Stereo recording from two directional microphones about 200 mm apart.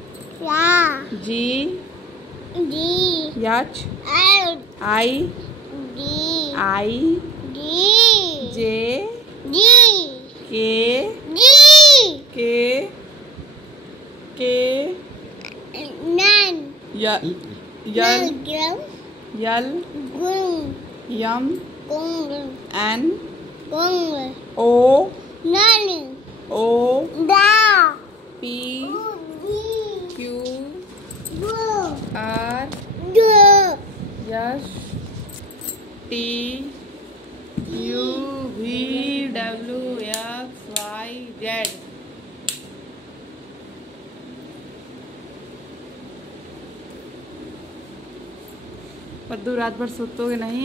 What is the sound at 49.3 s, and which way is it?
Speech, centre (ahead or behind).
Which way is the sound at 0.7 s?
10° right (ahead or behind).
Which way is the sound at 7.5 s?
Centre (ahead or behind).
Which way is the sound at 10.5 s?
30° left (ahead or behind).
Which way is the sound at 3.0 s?
Centre (ahead or behind).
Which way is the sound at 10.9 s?
Centre (ahead or behind).